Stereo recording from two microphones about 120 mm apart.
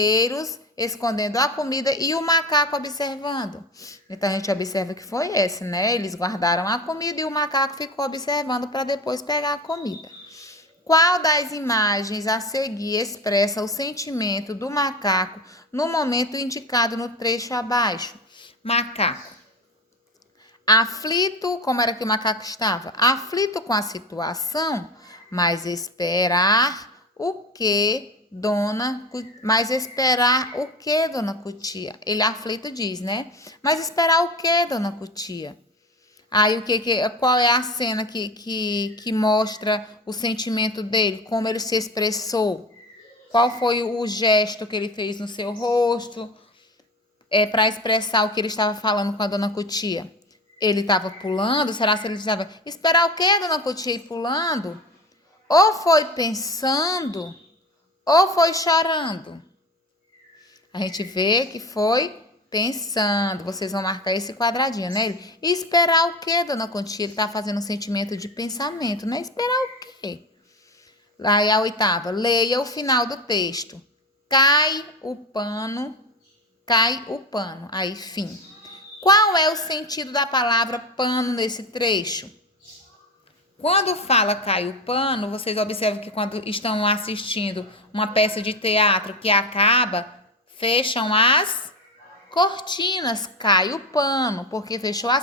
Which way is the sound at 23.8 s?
30° left (ahead or behind).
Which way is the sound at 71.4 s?
35° left (ahead or behind).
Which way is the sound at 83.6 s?
55° left (ahead or behind).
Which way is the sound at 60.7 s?
35° left (ahead or behind).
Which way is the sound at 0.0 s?
30° left (ahead or behind).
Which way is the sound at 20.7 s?
30° left (ahead or behind).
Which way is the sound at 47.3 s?
45° left (ahead or behind).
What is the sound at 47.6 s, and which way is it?
A woman's voice, 40° left (ahead or behind).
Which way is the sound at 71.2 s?
35° left (ahead or behind).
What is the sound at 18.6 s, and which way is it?
A woman's voice, 60° left (ahead or behind).